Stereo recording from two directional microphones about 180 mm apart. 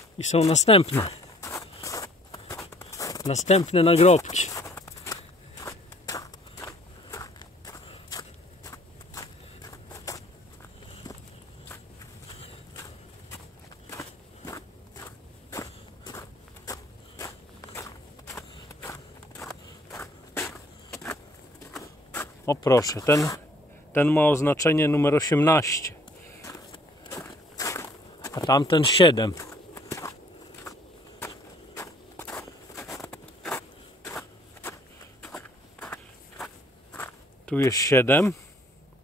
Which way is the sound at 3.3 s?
40° left (ahead or behind).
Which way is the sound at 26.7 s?
20° left (ahead or behind).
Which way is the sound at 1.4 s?
15° left (ahead or behind).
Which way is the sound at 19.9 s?
15° left (ahead or behind).